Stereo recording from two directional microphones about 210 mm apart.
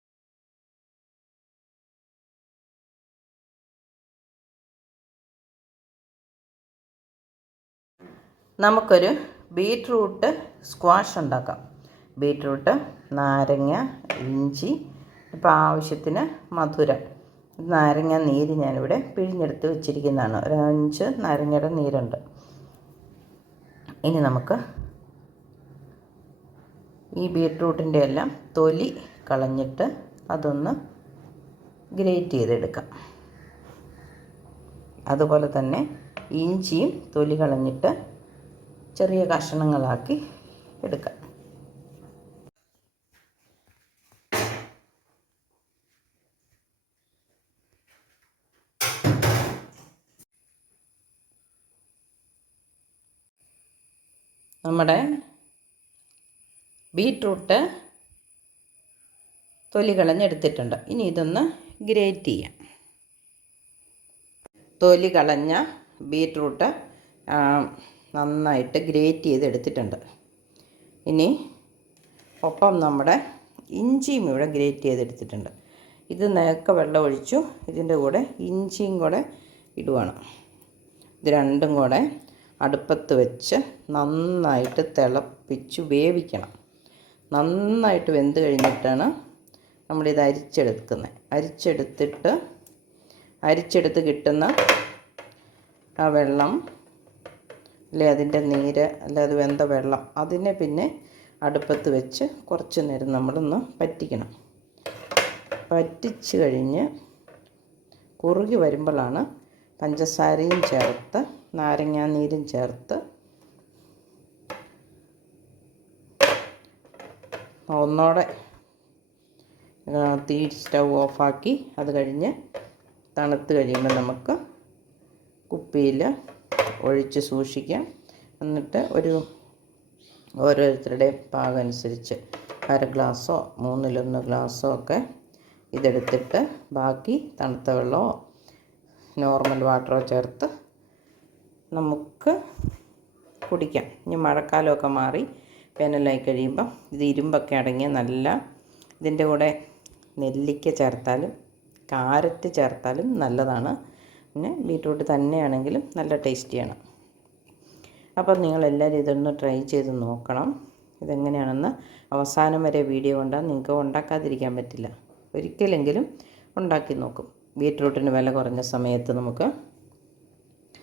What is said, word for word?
നമുക്കൊരു beetroot squash ഉണ്ടാക്കാം. Beetroot, നാരങ്ങ, ഇഞ്ചി, ഇപ്പോൾ ആവശ്യത്തിന് മധുരം. നാരങ്ങ നീര് ഞാനിവിടെ പിഴിഞ്ഞെടുത്ത് വെച്ചിരിക്കുന്നതാണ്. ഒരു അഞ്ച് നാരങ്ങയുടെ നീരുണ്ട്. ഇനി നമുക്ക് ഈ ബീറ്റ്റൂട്ടിൻ്റെ എല്ലാം തൊലി കളഞ്ഞിട്ട് അതൊന്ന് ഗ്രേറ്റ് ചെയ്തെടുക്കാം. അതുപോലെ തന്നെ ഇഞ്ചിയും തൊലി കളഞ്ഞിട്ട് ചെറിയ കഷ്ണങ്ങളാക്കി എടുക്കാം. നമ്മുടെ ബീറ്റ്റൂട്ട് തൊലി കളഞ്ഞെടുത്തിട്ടുണ്ട്. ഇനി ഇതൊന്ന് ഗ്രേറ്റ് ചെയ്യാം. തൊലി കളഞ്ഞ ബീറ്റ്റൂട്ട് നന്നായിട്ട് ഗ്രേറ്റ് ചെയ്തെടുത്തിട്ടുണ്ട്. ഇനി ഒപ്പം നമ്മുടെ ഇഞ്ചിയും ഇവിടെ ഗ്രേറ്റ് ചെയ്തെടുത്തിട്ടുണ്ട്. ഇത് നേരത്തെ വെള്ളം ഒഴിച്ചു. ഇതിൻ്റെ കൂടെ ഇഞ്ചിയും കൂടെ ഇടുവാണ്. ഇത് രണ്ടും കൂടെ അടുപ്പത്ത് വെച്ച് നന്നായിട്ട് തിളപ്പിച്ച് വേവിക്കണം. നന്നായിട്ട് വെന്ത് കഴിഞ്ഞിട്ടാണ് നമ്മളിത് അരിച്ചെടുക്കുന്നത്. അരിച്ചെടുത്തിട്ട് അരിച്ചെടുത്ത് കിട്ടുന്ന ആ വെള്ളം അല്ലെ അതിൻ്റെ നീര് അല്ലെ അത് വെന്ത വെള്ളം അതിനെ പിന്നെ അടുപ്പത്ത് വെച്ച് കുറച്ച് നേരം നമ്മളൊന്ന് പറ്റിക്കണം. പറ്റിച്ച് കഴിഞ്ഞ് കുറുകി വരുമ്പോഴാണ് പഞ്ചസാരയും ചേർത്ത് നാരങ്ങാ നീരും ചേർത്ത് ഒന്നോടെ തീ സ്റ്റൗ ഓഫാക്കി അത് കഴിഞ്ഞ് തണുത്ത് കഴിയുമ്പോൾ നമുക്ക് കുപ്പിയിൽ ഒഴിച്ച് സൂക്ഷിക്കാം. എന്നിട്ട് ഒരു ഓരോരുത്തരുടെയും പാകം അനുസരിച്ച് അര ഗ്ലാസ്സോ മൂന്നിലൊന്ന് ഗ്ലാസ്സോ ഒക്കെ ഇതെടുത്തിട്ട് ബാക്കി തണുത്ത വെള്ളമോ നോർമൽ വാട്ടറോ ചേർത്ത് നമുക്ക് കുടിക്കാം. ഇനി മഴക്കാലമൊക്കെ മാറി വേനലായി കഴിയുമ്പം ഇത് ഇരുമ്പൊക്കെ അടങ്ങിയ നല്ല, ഇതിൻ്റെ കൂടെ നെല്ലിക്ക ചേർത്താലും കാരറ്റ് ചേർത്താലും നല്ലതാണ്. പിന്നെ ബീറ്റ്റൂട്ട് തന്നെയാണെങ്കിലും നല്ല ടേസ്റ്റിയാണ്. അപ്പോൾ നിങ്ങളെല്ലാവരും ഇതൊന്ന് ട്രൈ ചെയ്ത് നോക്കണം. ഇതെങ്ങനെയാണെന്ന് അവസാനം വരെ വീഡിയോ കണ്ടാൽ നിങ്ങൾക്ക് ഉണ്ടാക്കാതിരിക്കാൻ പറ്റില്ല. ഒരിക്കലെങ്കിലും ഉണ്ടാക്കി നോക്കും. ബീറ്റ്റൂട്ടിന് വില കുറഞ്ഞ സമയത്ത് നമുക്ക്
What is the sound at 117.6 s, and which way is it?
Speech, 35° right (ahead or behind).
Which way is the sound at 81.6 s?
30° right (ahead or behind).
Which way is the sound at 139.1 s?
35° right (ahead or behind).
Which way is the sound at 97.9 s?
35° right (ahead or behind).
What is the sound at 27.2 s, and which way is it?
A woman's voice, 10° right (ahead or behind).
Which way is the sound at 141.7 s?
30° right (ahead or behind).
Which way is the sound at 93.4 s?
35° right (ahead or behind).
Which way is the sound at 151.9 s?
30° right (ahead or behind).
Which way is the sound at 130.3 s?
35° right (ahead or behind).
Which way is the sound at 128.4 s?
35° right (ahead or behind).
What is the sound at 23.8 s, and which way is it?
Speech, 10° right (ahead or behind).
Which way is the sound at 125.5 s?
40° right (ahead or behind).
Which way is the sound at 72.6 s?
35° right (ahead or behind).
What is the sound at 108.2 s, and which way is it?
Speech, 35° right (ahead or behind).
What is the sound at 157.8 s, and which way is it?
A woman's voice, 30° right (ahead or behind).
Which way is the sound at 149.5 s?
30° right (ahead or behind).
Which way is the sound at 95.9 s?
35° right (ahead or behind).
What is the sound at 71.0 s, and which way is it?
Speech, 40° right (ahead or behind).